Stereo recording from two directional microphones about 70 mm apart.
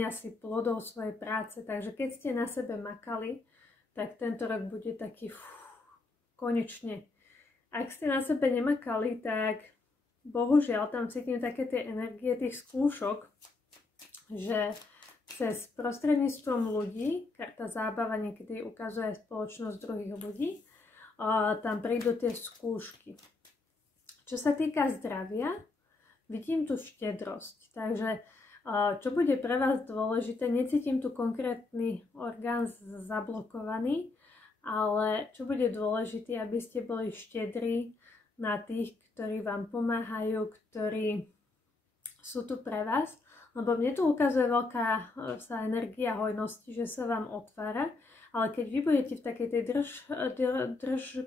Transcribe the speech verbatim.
asi plodov svojej práce. Takže keď ste na sebe makali, tak tento rok bude taký fú, konečne. Ak ste na sebe nemakali, tak bohužiaľ tam cítim také tie energie tých skúšok, že cez prostredníctvom ľudí, karta zábava niekedy ukazuje spoločnosť druhých ľudí, tam prídu tie skúšky. Čo sa týka zdravia, vidím tu štedrosť, takže čo bude pre vás dôležité, necítim tu konkrétny orgán zablokovaný, ale čo bude dôležité, aby ste boli štedrí na tých, ktorí vám pomáhajú, ktorí sú tu pre vás, lebo mne tu ukazuje veľká sa energia hojnosti, že sa vám otvára, ale keď vy budete v takej tej drž, drž,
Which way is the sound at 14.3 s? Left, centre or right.
Left.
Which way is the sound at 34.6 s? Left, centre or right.
Left.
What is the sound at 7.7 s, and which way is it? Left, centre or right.
A woman's voice, left.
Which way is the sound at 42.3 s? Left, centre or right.
Left.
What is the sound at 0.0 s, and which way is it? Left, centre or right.
A woman's voice, left.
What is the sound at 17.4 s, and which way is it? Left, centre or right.
A woman's voice, left.